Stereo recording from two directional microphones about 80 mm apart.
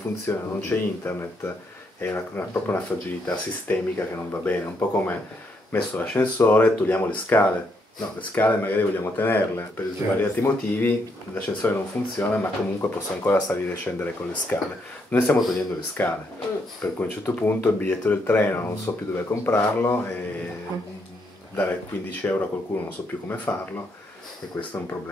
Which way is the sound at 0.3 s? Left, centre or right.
Left.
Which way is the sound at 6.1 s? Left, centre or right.
Left.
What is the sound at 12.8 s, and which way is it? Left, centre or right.
Speech, centre.